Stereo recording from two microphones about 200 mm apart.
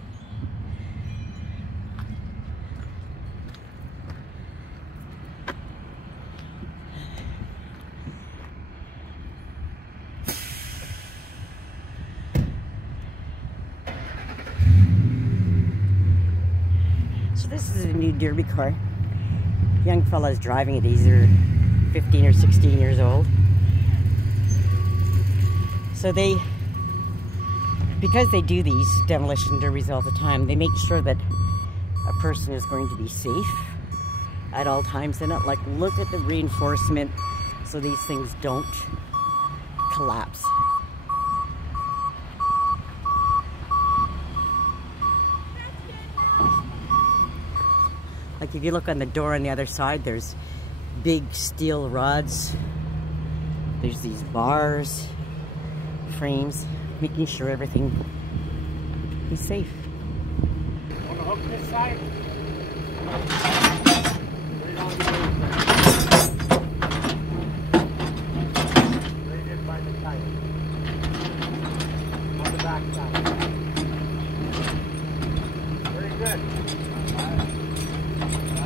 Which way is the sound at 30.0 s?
25° left (ahead or behind).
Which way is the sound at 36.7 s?
5° left (ahead or behind).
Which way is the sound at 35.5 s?
15° left (ahead or behind).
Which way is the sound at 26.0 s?
5° left (ahead or behind).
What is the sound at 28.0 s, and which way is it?
Speech, 5° left (ahead or behind).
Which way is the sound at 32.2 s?
10° left (ahead or behind).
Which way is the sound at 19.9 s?
10° left (ahead or behind).